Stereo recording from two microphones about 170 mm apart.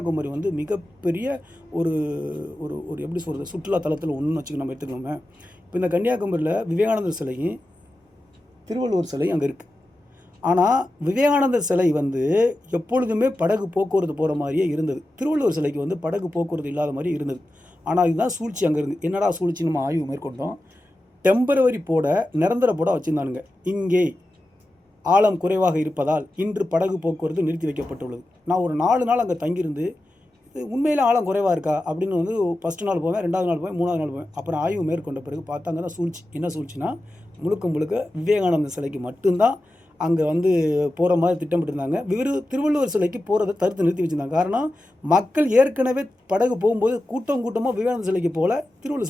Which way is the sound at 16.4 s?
10° right (ahead or behind).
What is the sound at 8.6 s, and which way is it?
A man's voice, 20° right (ahead or behind).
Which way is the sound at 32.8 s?
5° right (ahead or behind).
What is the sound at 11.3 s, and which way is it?
A man's voice, 5° right (ahead or behind).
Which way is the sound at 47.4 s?
5° right (ahead or behind).